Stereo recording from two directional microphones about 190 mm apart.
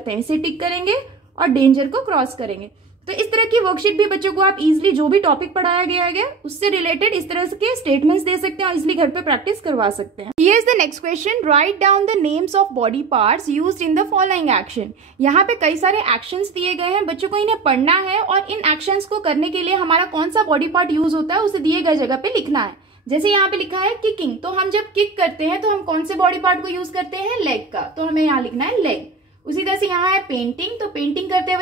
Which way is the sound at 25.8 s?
25° right (ahead or behind).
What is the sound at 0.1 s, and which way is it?
A woman's voice, 25° right (ahead or behind).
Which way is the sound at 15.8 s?
30° right (ahead or behind).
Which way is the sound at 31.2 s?
20° right (ahead or behind).